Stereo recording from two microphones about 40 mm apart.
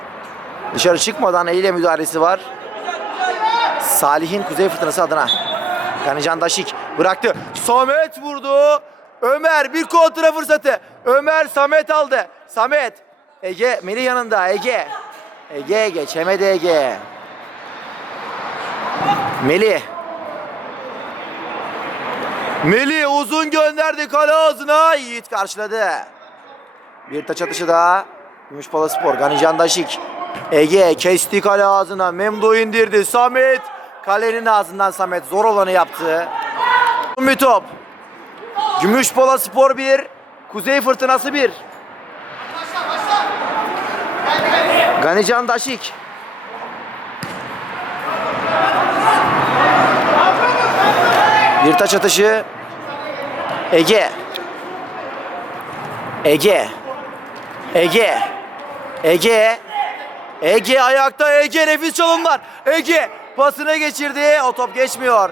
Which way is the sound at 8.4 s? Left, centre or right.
Centre.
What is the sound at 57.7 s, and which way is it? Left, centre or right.
A man's voice, centre.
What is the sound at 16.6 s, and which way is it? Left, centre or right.
Speech, left.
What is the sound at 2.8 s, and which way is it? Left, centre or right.
Chatter, left.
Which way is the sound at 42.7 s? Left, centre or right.
Centre.